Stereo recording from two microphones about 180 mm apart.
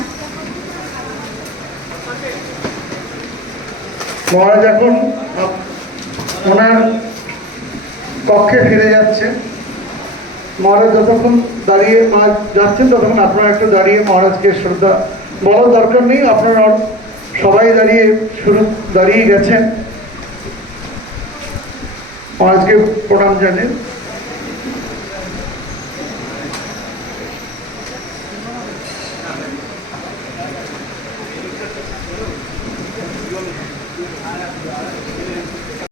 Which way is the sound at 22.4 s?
45° right (ahead or behind).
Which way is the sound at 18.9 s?
45° right (ahead or behind).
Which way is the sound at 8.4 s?
75° right (ahead or behind).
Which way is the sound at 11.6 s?
40° right (ahead or behind).